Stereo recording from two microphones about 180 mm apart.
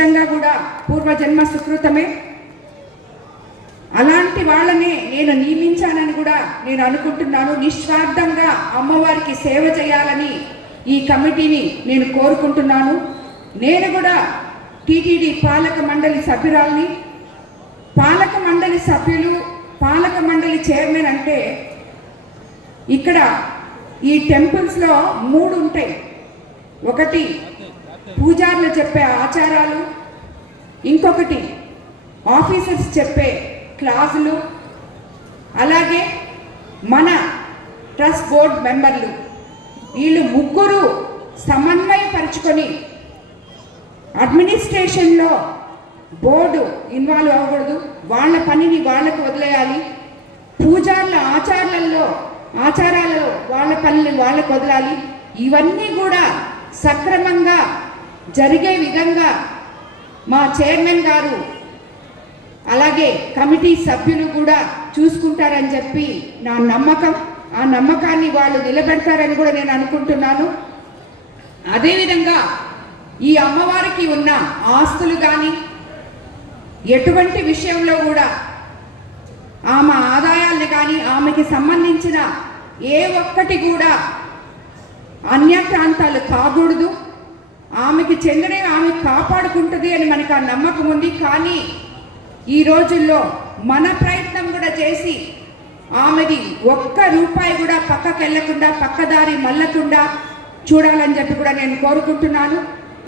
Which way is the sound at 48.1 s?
60° right (ahead or behind).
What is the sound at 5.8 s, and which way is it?
A woman's voice, 60° right (ahead or behind).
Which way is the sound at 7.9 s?
60° right (ahead or behind).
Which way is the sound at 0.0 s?
60° right (ahead or behind).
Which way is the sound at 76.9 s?
65° right (ahead or behind).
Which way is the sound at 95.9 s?
60° right (ahead or behind).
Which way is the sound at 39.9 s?
65° right (ahead or behind).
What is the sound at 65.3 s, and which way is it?
A woman's voice, 60° right (ahead or behind).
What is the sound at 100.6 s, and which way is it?
A woman's voice, 60° right (ahead or behind).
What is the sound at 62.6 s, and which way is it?
A woman's voice, 60° right (ahead or behind).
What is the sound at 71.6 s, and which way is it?
A woman's voice, 60° right (ahead or behind).